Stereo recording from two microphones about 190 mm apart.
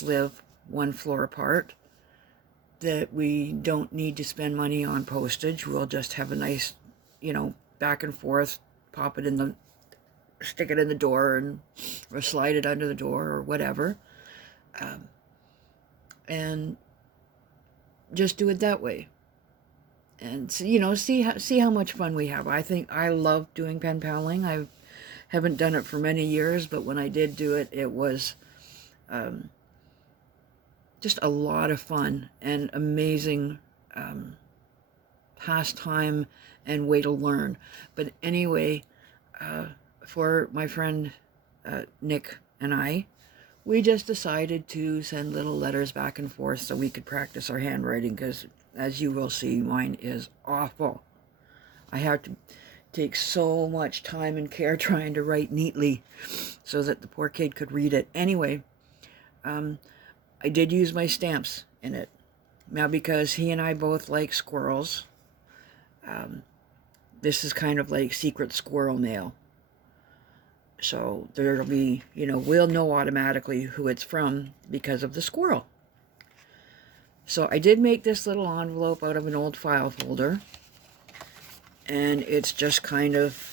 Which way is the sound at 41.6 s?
55° right (ahead or behind).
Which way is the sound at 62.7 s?
50° right (ahead or behind).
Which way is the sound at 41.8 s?
55° right (ahead or behind).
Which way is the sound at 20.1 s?
45° right (ahead or behind).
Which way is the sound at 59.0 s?
50° right (ahead or behind).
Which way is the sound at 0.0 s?
55° right (ahead or behind).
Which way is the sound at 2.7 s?
50° right (ahead or behind).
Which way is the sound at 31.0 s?
50° right (ahead or behind).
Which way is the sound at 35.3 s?
50° right (ahead or behind).